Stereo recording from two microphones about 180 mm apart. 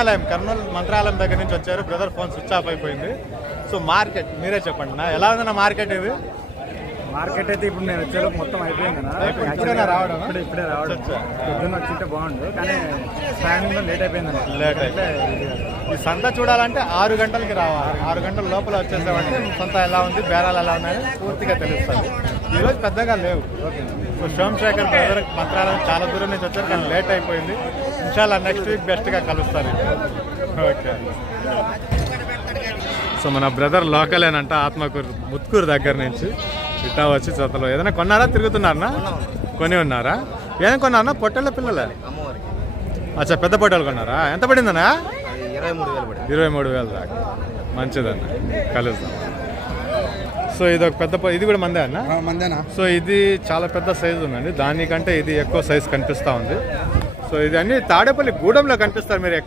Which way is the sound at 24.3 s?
10° left (ahead or behind).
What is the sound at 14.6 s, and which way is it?
A man's voice, 5° left (ahead or behind).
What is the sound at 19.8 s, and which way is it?
Speech, 10° left (ahead or behind).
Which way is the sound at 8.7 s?
40° left (ahead or behind).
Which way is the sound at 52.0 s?
65° right (ahead or behind).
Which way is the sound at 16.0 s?
10° left (ahead or behind).